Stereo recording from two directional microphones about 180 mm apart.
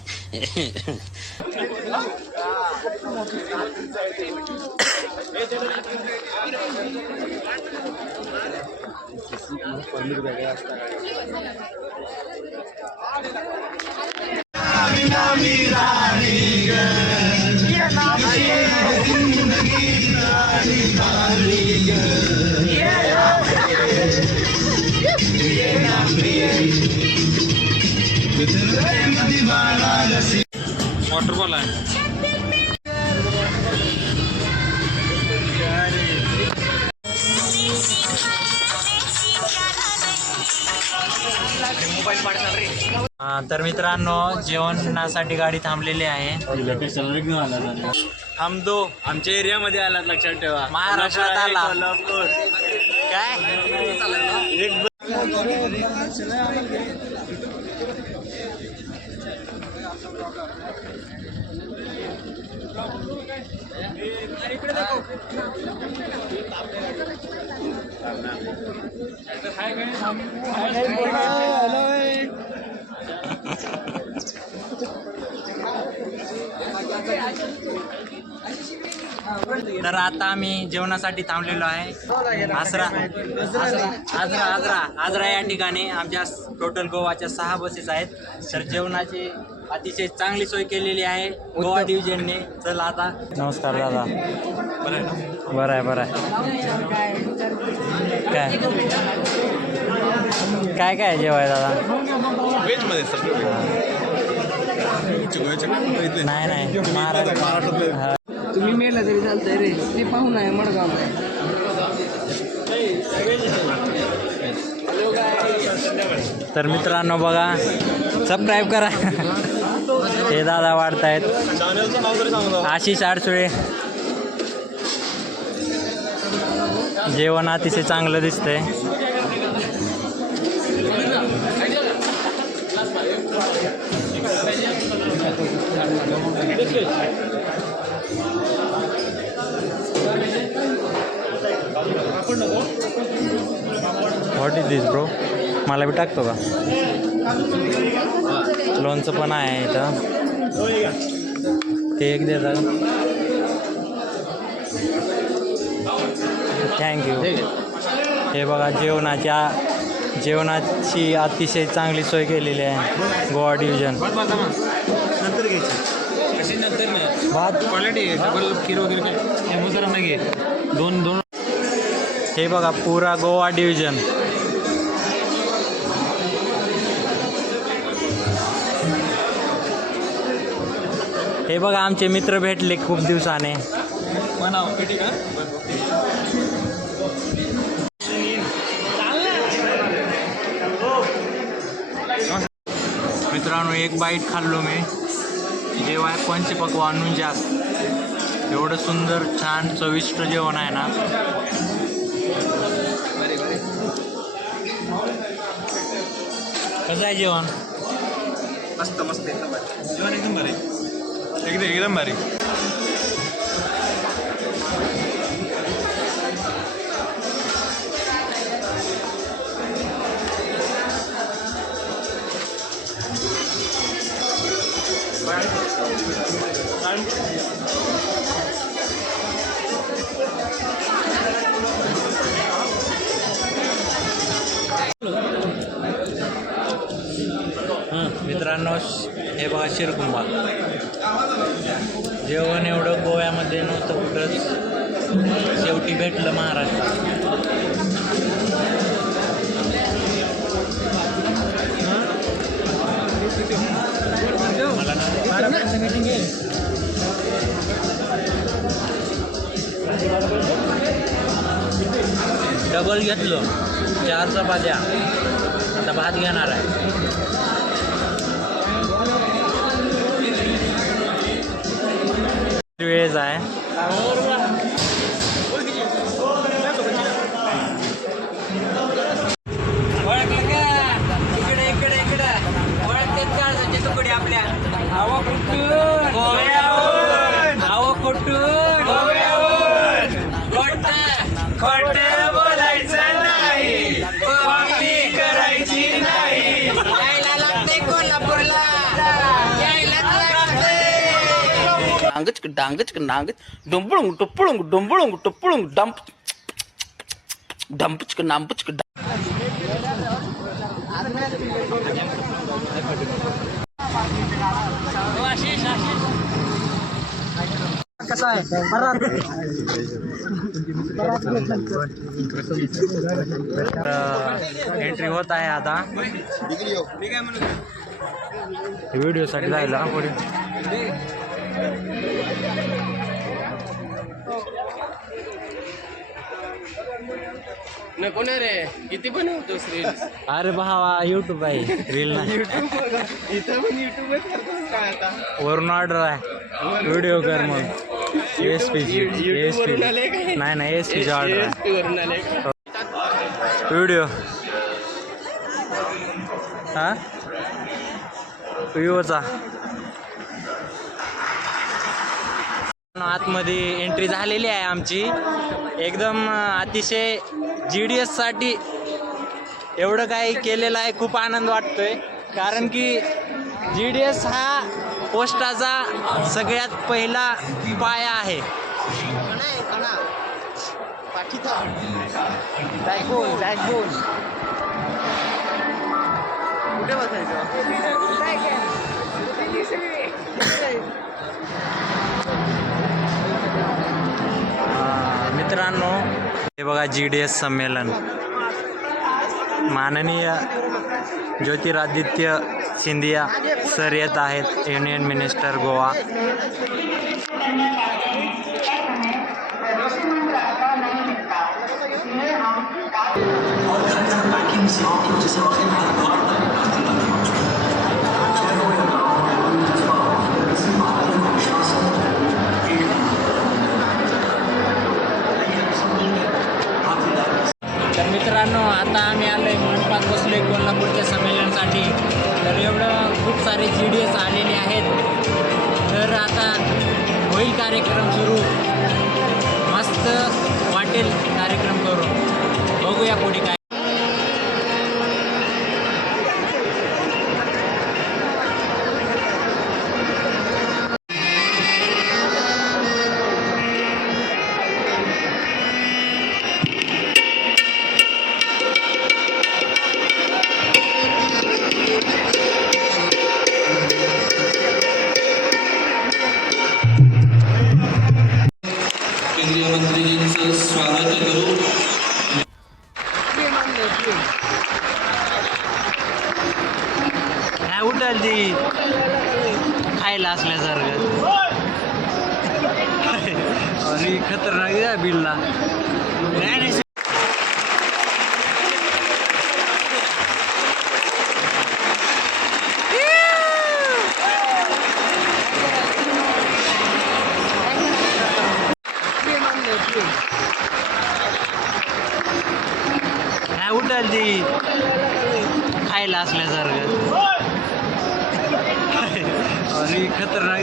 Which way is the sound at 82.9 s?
70° left (ahead or behind).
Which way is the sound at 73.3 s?
Centre (ahead or behind).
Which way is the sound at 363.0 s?
5° left (ahead or behind).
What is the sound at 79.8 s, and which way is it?
Speech, centre (ahead or behind).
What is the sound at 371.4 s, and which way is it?
Speech, centre (ahead or behind).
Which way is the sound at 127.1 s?
5° left (ahead or behind).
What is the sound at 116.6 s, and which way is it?
A man's voice, 10° left (ahead or behind).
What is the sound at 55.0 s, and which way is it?
Speech, 35° left (ahead or behind).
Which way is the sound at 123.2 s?
10° left (ahead or behind).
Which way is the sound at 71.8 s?
45° right (ahead or behind).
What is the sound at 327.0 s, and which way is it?
Speech, 75° left (ahead or behind).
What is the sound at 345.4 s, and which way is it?
A man's voice, 20° right (ahead or behind).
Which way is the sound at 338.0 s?
50° right (ahead or behind).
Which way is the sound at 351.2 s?
50° right (ahead or behind).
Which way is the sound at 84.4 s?
5° left (ahead or behind).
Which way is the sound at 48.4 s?
5° right (ahead or behind).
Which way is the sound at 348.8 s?
60° right (ahead or behind).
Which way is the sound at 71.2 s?
20° right (ahead or behind).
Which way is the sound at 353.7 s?
5° right (ahead or behind).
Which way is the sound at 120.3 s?
10° left (ahead or behind).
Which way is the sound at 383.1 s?
10° left (ahead or behind).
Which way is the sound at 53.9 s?
10° left (ahead or behind).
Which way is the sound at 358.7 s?
5° left (ahead or behind).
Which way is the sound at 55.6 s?
55° left (ahead or behind).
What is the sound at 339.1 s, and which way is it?
A man's voice, 40° right (ahead or behind).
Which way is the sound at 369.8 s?
Centre (ahead or behind).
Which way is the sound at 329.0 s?
40° right (ahead or behind).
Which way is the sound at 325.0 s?
10° right (ahead or behind).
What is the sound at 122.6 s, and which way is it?
Speech, centre (ahead or behind).